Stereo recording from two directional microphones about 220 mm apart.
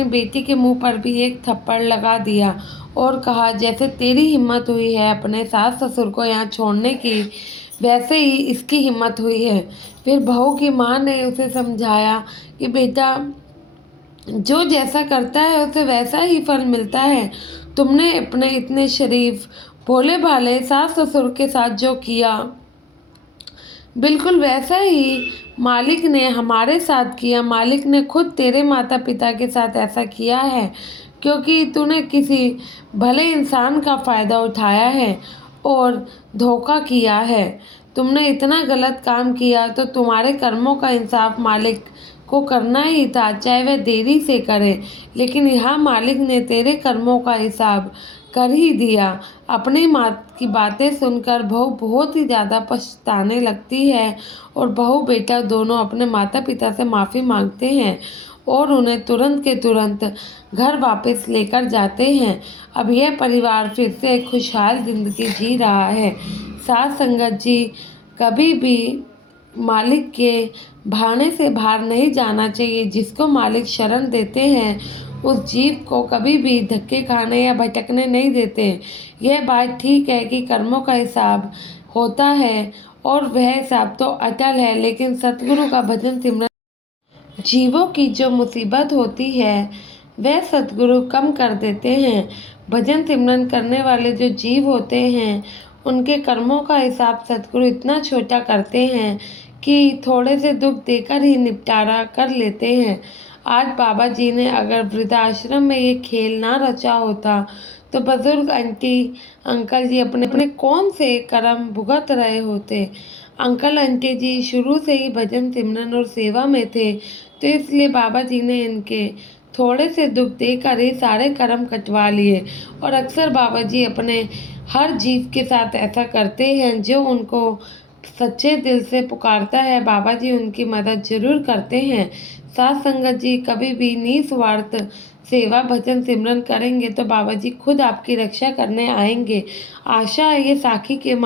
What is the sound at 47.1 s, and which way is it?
A woman's voice, 25° left (ahead or behind).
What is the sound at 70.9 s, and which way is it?
A woman's voice, 30° left (ahead or behind).